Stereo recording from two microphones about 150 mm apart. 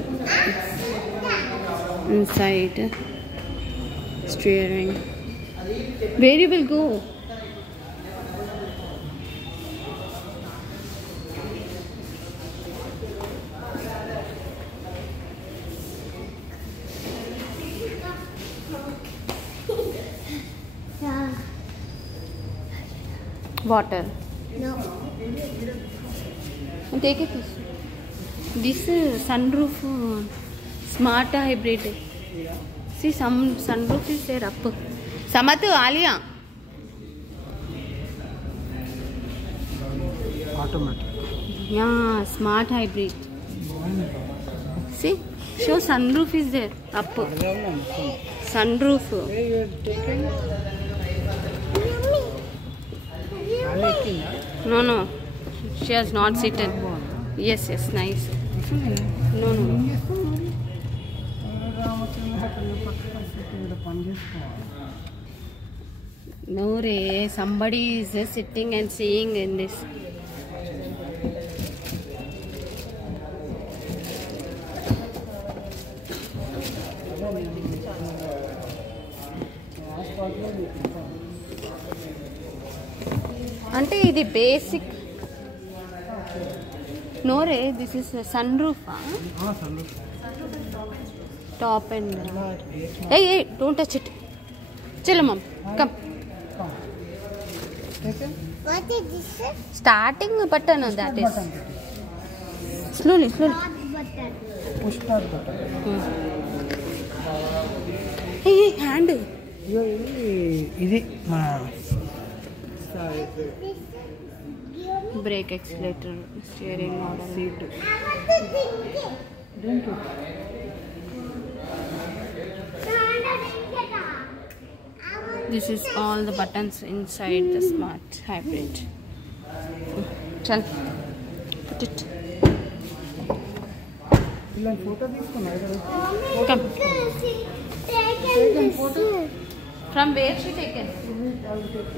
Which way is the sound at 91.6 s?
30° right (ahead or behind).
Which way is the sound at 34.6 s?
30° right (ahead or behind).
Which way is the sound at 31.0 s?
10° right (ahead or behind).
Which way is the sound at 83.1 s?
90° right.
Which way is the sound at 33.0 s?
Centre (ahead or behind).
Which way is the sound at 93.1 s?
25° right (ahead or behind).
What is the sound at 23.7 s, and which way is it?
Speech, 10° left (ahead or behind).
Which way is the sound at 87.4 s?
25° right (ahead or behind).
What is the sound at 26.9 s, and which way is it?
Speech, 20° right (ahead or behind).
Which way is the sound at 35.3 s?
10° right (ahead or behind).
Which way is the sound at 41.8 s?
10° left (ahead or behind).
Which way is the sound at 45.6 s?
15° right (ahead or behind).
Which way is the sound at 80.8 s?
60° right (ahead or behind).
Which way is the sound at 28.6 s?
5° right (ahead or behind).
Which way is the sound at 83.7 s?
25° right (ahead or behind).